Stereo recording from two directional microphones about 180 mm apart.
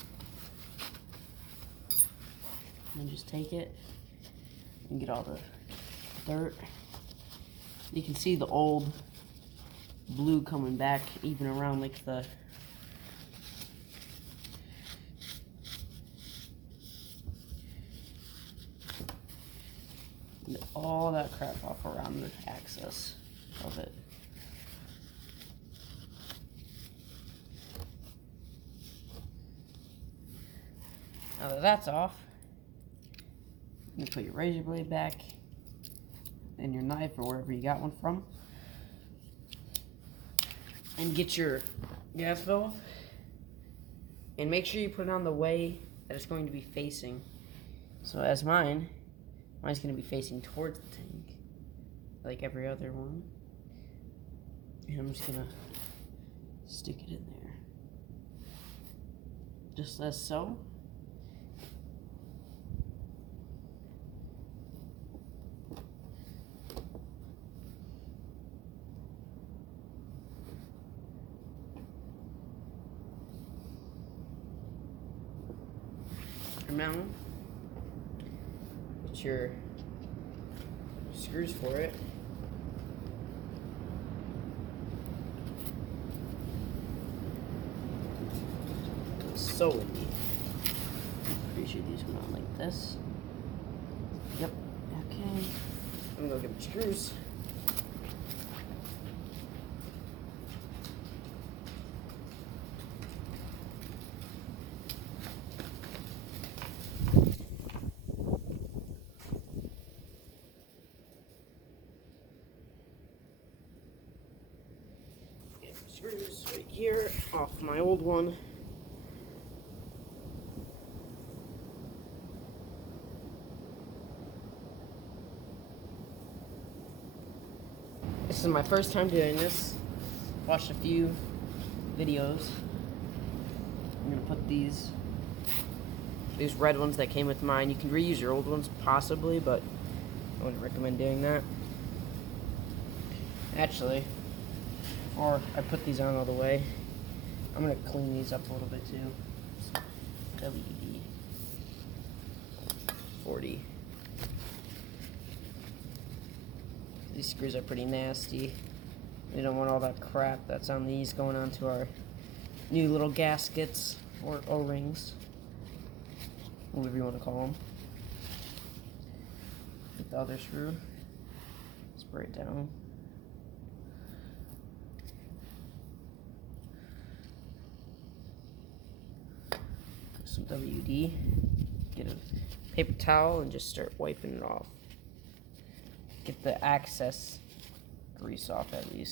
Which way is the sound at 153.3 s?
55° left (ahead or behind).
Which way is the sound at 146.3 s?
50° left (ahead or behind).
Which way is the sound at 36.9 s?
20° left (ahead or behind).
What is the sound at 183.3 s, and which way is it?
Speech, 35° left (ahead or behind).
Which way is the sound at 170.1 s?
35° left (ahead or behind).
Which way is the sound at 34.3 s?
35° left (ahead or behind).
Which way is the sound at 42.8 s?
35° left (ahead or behind).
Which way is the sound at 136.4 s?
20° left (ahead or behind).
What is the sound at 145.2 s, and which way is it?
Speech, 35° left (ahead or behind).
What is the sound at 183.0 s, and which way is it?
Speech, 55° left (ahead or behind).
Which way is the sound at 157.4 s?
45° left (ahead or behind).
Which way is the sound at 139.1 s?
35° left (ahead or behind).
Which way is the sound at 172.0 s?
35° left (ahead or behind).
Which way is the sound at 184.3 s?
55° left (ahead or behind).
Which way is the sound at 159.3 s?
40° left (ahead or behind).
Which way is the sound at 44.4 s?
35° left (ahead or behind).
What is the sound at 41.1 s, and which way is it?
Speech, 60° left (ahead or behind).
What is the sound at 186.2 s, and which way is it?
Speech, 35° left (ahead or behind).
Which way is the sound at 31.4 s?
50° left (ahead or behind).